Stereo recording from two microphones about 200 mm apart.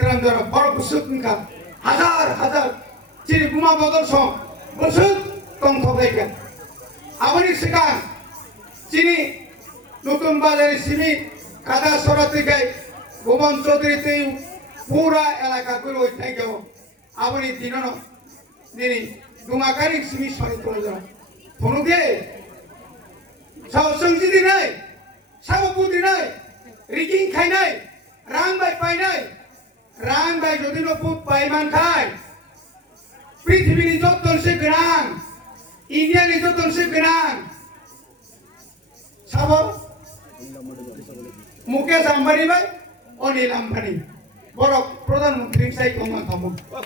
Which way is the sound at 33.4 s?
60° right (ahead or behind).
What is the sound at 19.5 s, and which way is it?
A man's voice, 60° right (ahead or behind).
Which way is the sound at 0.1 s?
60° right (ahead or behind).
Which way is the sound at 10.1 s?
60° right (ahead or behind).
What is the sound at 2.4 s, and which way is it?
A man's voice, 65° right (ahead or behind).